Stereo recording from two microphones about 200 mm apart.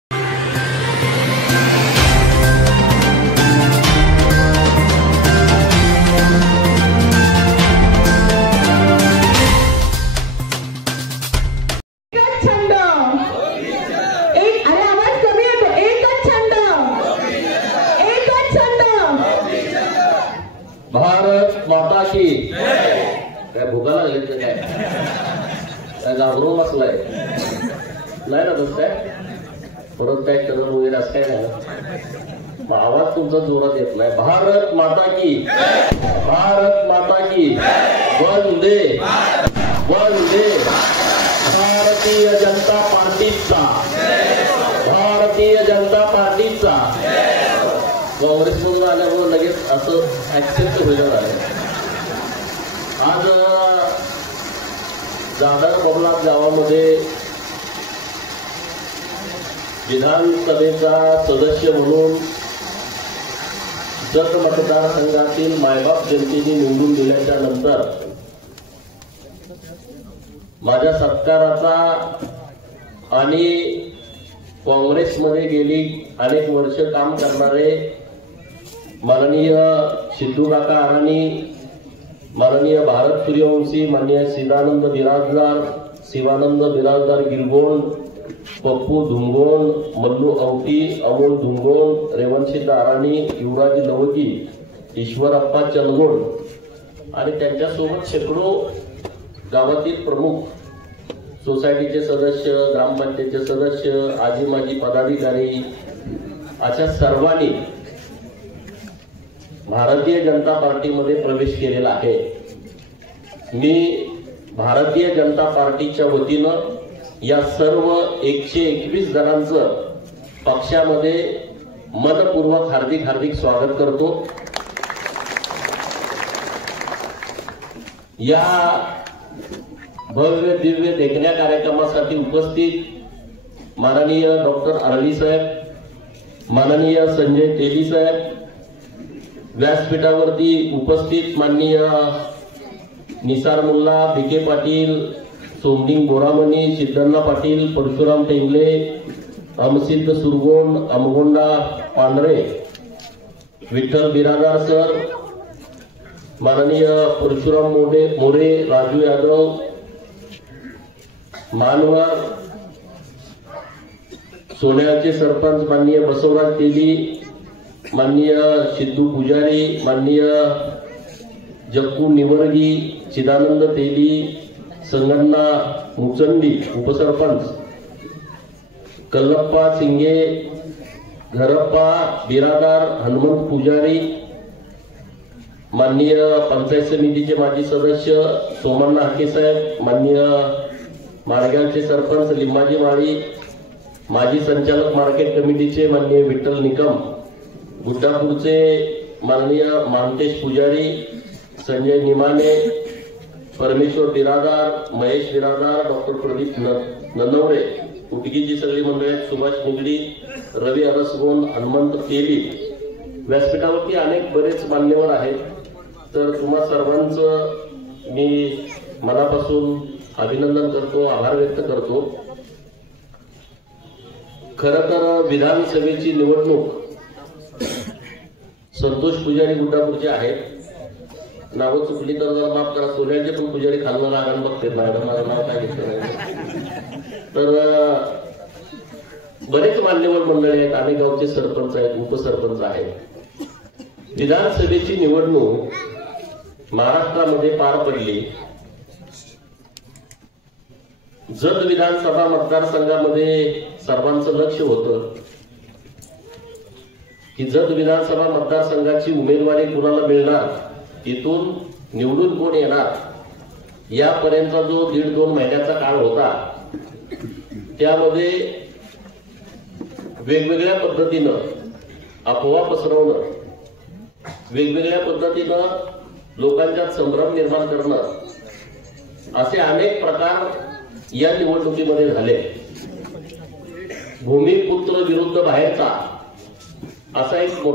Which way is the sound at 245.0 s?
55° right (ahead or behind).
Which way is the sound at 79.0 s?
55° right (ahead or behind).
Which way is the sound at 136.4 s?
60° right (ahead or behind).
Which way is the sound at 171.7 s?
55° right (ahead or behind).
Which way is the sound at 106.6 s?
55° right (ahead or behind).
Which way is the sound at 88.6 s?
60° right (ahead or behind).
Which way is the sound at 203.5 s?
55° right (ahead or behind).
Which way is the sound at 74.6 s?
55° right (ahead or behind).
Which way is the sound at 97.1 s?
60° right (ahead or behind).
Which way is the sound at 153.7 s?
55° right (ahead or behind).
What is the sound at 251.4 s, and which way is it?
A man's voice, 60° right (ahead or behind).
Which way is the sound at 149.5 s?
60° right (ahead or behind).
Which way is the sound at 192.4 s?
55° right (ahead or behind).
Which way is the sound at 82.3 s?
55° right (ahead or behind).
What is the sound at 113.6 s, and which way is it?
A man's voice, 55° right (ahead or behind).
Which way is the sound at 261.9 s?
55° right (ahead or behind).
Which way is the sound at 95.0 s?
60° right (ahead or behind).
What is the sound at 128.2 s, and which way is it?
Speech, 55° right (ahead or behind).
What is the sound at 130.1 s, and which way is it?
Speech, 60° right (ahead or behind).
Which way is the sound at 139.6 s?
55° right (ahead or behind).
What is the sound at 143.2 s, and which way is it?
Speech, 55° right (ahead or behind).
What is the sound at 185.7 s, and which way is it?
A man's voice, 55° right (ahead or behind).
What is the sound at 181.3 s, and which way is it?
A man's voice, 55° right (ahead or behind).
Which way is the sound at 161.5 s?
55° right (ahead or behind).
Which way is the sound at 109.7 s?
55° right (ahead or behind).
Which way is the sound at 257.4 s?
55° right (ahead or behind).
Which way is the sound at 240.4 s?
55° right (ahead or behind).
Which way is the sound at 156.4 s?
55° right (ahead or behind).